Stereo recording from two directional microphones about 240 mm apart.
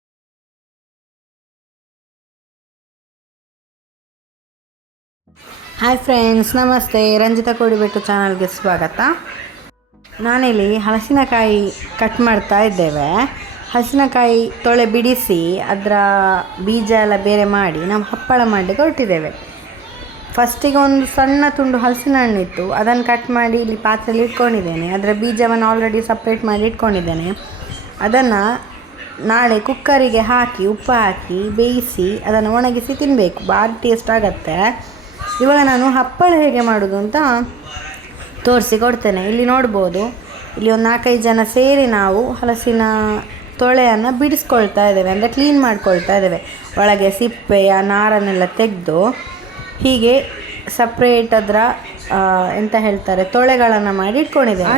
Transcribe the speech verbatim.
Hi friends, ನಮಸ್ತೆ. ರಂಜಿತಾ ಕೋಡಿಬೆಟ್ಟು ಚಾನಲ್ಗೆ ಸ್ವಾಗತ. ನಾನಿಲ್ಲಿ ಹಲಸಿನಕಾಯಿ ಕಟ್ ಮಾಡ್ತಾ ಇದ್ದೇವೆ. ಹಲಸಿನಕಾಯಿ ತೊಳೆ ಬಿಡಿಸಿ ಅದರ ಬೀಜ ಎಲ್ಲ ಬೇರೆ ಮಾಡಿ ನಾವು ಹಪ್ಪಳ ಮಾಡಲಿಕ್ಕೆ ಹೊರಟಿದ್ದೇವೆ. ಫಸ್ಟಿಗೆ ಒಂದು ಸಣ್ಣ ತುಂಡು ಹಲಸಿನ ಹಣ್ಣಿತ್ತು, ಅದನ್ನು ಕಟ್ ಮಾಡಿ ಇಲ್ಲಿ ಪಾತ್ರೆಯಲ್ಲಿ ಇಟ್ಕೊಂಡಿದ್ದೇನೆ. ಅದರ ಬೀಜವನ್ನು ಆಲ್ರೆಡಿ ಸಪ್ರೇಟ್ ಮಾಡಿ ಇಟ್ಕೊಂಡಿದ್ದೇನೆ. ಅದನ್ನು ನಾಳೆ ಕುಕ್ಕರಿಗೆ ಹಾಕಿ ಉಪ್ಪು ಹಾಕಿ ಬೇಯಿಸಿ ಅದನ್ನು ಒಣಗಿಸಿ ತಿನ್ನಬೇಕು. ಭಾರಿ ಟೇಸ್ಟ್ ಆಗುತ್ತೆ. ಇವಾಗ ನಾನು ಹಪ್ಪಳ ಹೇಗೆ ಮಾಡೋದು ಅಂತ ತೋರಿಸಿ ಕೊಡ್ತೇನೆ. ಇಲ್ಲಿ ನೋಡ್ಬೋದು, ಇಲ್ಲಿ ಒಂದು ನಾಲ್ಕೈದು ಜನ ಸೇರಿ ನಾವು ಹಲಸಿನ ತೊಳೆಯನ್ನು ಬಿಡಿಸ್ಕೊಳ್ತಾ ಇದ್ದೇವೆ, ಅಂದರೆ ಕ್ಲೀನ್ ಮಾಡ್ಕೊಳ್ತಾ ಇದ್ದೇವೆ. ಒಳಗೆ ಸಿಪ್ಪೆಯ ನಾರನ್ನೆಲ್ಲ ತೆಗೆದು ಹೀಗೆ ಸಪ್ರೇಟ್ ಅದರ ಎಂತ ಹೇಳ್ತಾರೆ ತೊಳೆಗಳನ್ನು ಮಾಡಿ ಇಟ್ಕೊಂಡಿದ್ದೇವೆ.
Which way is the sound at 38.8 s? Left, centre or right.
Centre.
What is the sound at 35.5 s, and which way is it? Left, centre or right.
A woman's voice, centre.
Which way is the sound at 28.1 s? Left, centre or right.
Centre.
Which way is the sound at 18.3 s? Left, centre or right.
Right.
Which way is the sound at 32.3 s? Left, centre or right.
Centre.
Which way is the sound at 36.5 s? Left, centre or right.
Centre.